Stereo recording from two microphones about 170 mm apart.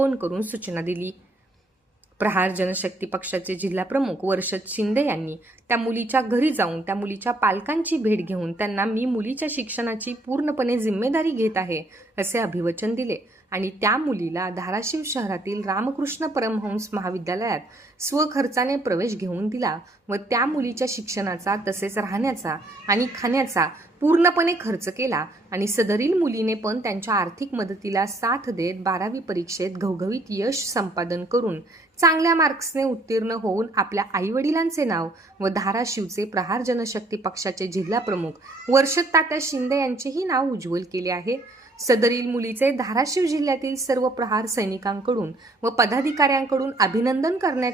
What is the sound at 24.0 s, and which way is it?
A woman's voice, 10° right (ahead or behind).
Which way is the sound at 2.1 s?
10° right (ahead or behind).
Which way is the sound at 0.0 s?
10° right (ahead or behind).